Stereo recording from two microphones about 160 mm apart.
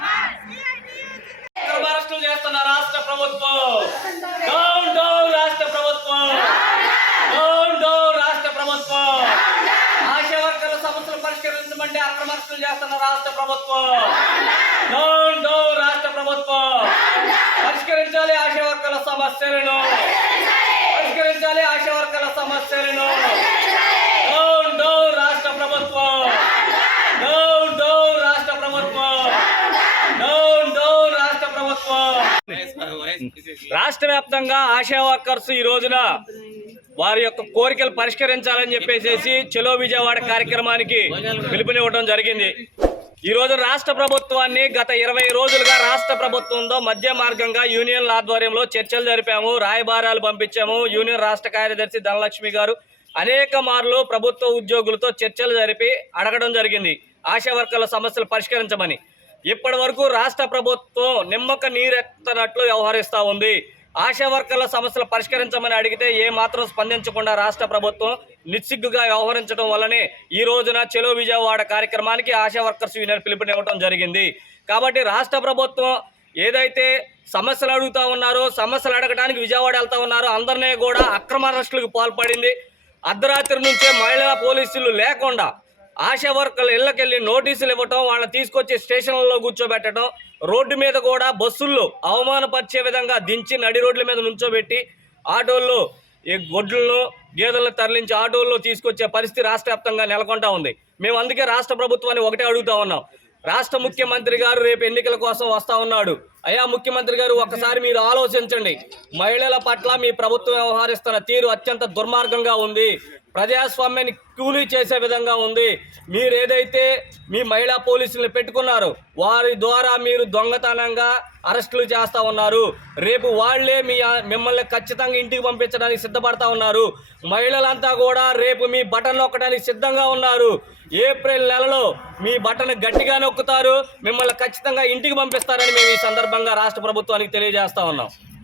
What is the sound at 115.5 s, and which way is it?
A man's voice, 25° right (ahead or behind).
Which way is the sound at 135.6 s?
Centre (ahead or behind).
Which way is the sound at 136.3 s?
25° right (ahead or behind).